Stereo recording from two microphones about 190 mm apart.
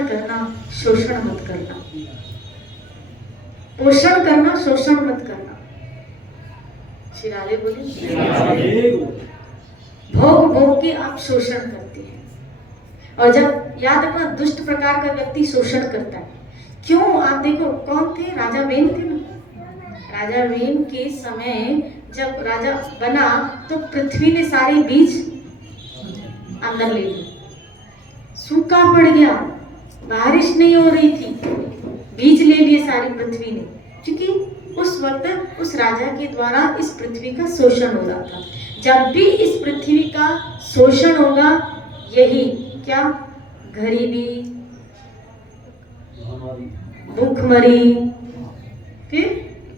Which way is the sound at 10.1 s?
60° left (ahead or behind).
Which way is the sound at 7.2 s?
60° left (ahead or behind).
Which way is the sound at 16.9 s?
60° left (ahead or behind).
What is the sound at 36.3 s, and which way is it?
A woman's voice, 60° left (ahead or behind).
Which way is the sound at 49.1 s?
60° left (ahead or behind).